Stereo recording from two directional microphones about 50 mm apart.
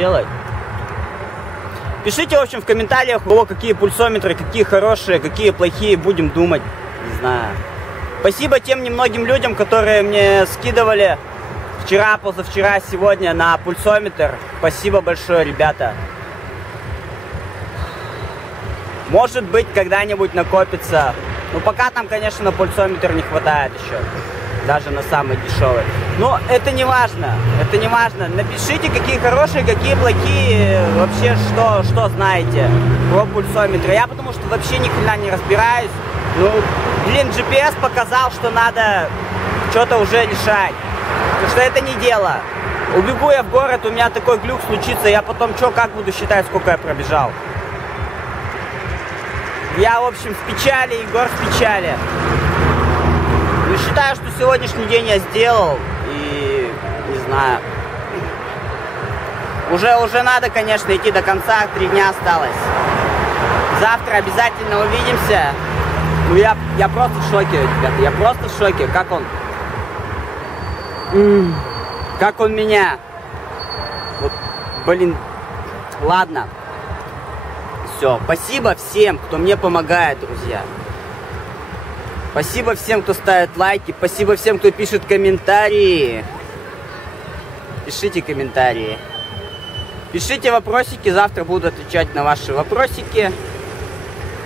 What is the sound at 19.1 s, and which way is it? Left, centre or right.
Speech, centre.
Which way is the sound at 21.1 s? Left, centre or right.
Centre.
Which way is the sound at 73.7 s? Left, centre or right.
Centre.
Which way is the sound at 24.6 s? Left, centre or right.
Centre.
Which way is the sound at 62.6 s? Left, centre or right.
Right.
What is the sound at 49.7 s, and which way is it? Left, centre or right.
Speech, centre.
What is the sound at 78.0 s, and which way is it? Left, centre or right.
Speech, centre.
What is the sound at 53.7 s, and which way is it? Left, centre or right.
Speech, centre.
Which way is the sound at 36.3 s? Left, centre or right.
Centre.